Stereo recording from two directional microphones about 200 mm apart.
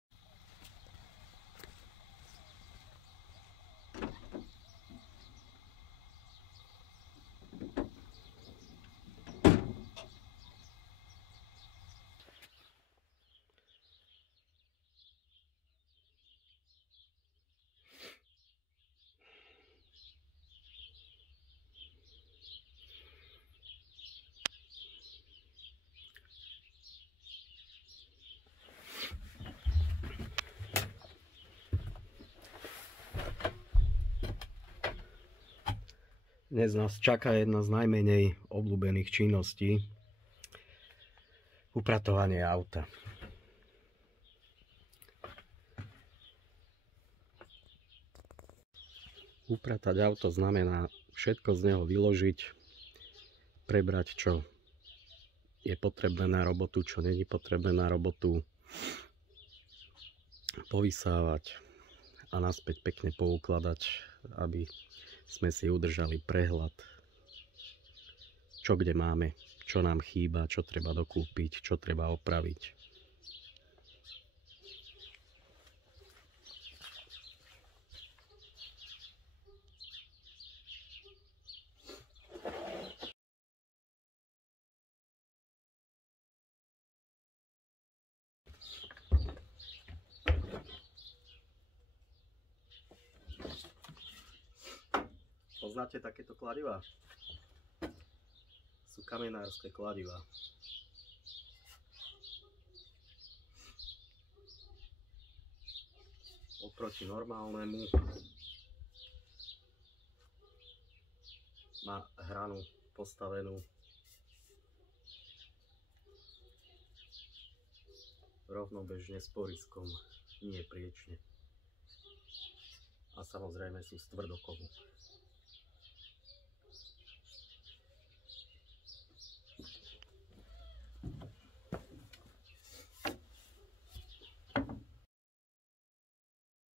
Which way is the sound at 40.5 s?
5° right (ahead or behind).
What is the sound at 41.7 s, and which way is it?
Speech, 5° right (ahead or behind).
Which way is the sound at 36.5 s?
5° left (ahead or behind).